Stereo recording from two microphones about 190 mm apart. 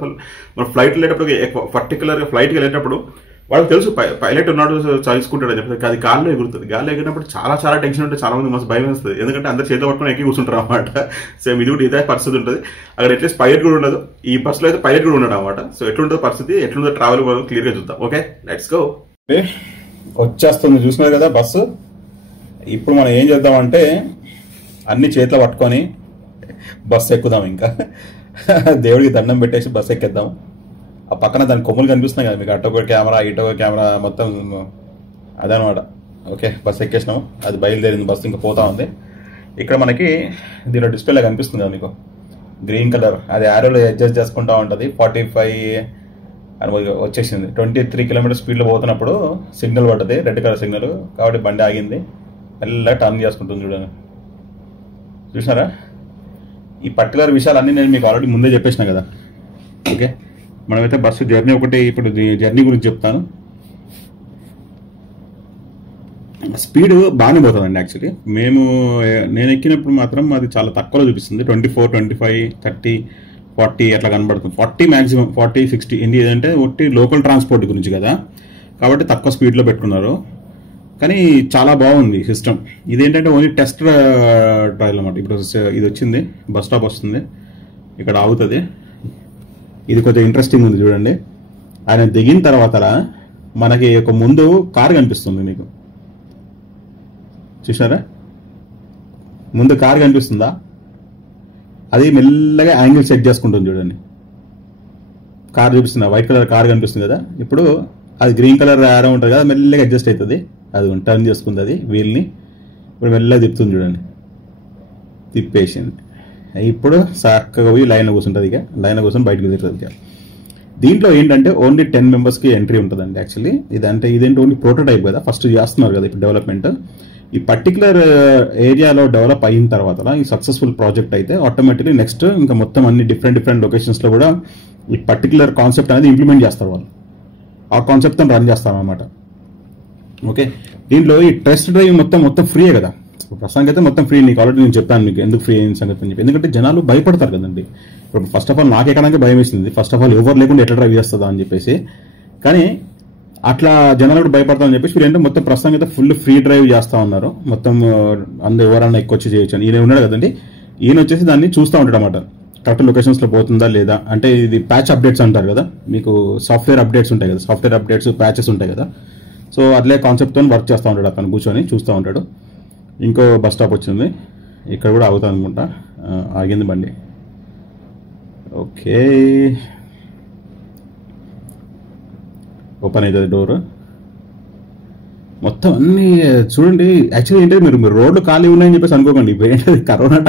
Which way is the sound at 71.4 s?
50° left (ahead or behind).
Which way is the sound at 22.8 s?
55° left (ahead or behind).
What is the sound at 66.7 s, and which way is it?
Speech, 55° left (ahead or behind).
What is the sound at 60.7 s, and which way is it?
Speech, 50° left (ahead or behind).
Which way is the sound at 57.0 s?
50° left (ahead or behind).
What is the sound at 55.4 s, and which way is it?
Speech, 50° left (ahead or behind).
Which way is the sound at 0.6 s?
10° right (ahead or behind).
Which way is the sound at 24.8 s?
55° left (ahead or behind).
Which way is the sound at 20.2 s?
50° left (ahead or behind).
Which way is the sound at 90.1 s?
45° left (ahead or behind).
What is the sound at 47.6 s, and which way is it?
Speech, 50° left (ahead or behind).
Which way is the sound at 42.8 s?
50° left (ahead or behind).